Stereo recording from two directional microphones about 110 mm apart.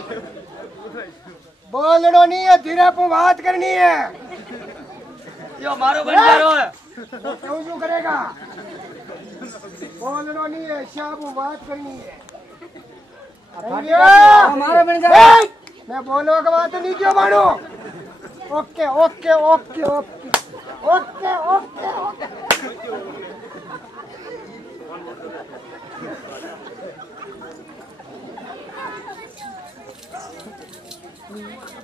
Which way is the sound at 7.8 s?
20° right (ahead or behind).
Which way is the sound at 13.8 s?
5° right (ahead or behind).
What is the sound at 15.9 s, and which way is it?
A man's voice, 5° right (ahead or behind).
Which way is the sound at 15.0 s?
Centre (ahead or behind).